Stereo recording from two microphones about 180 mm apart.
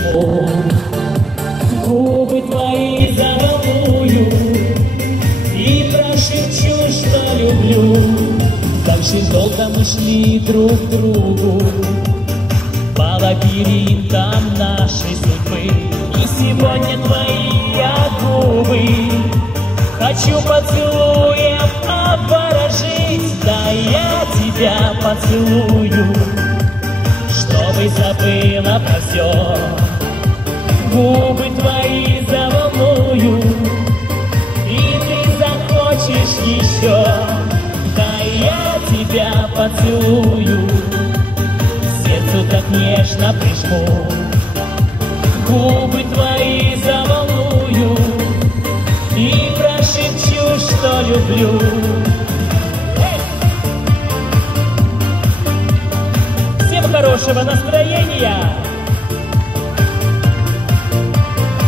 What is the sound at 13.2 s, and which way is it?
Music, 5° left (ahead or behind).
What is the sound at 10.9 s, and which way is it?
Music, 45° right (ahead or behind).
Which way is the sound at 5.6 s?
45° right (ahead or behind).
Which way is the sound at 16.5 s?
5° left (ahead or behind).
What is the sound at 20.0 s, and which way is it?
Speech, 5° left (ahead or behind).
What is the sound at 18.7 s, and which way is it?
Music, 5° left (ahead or behind).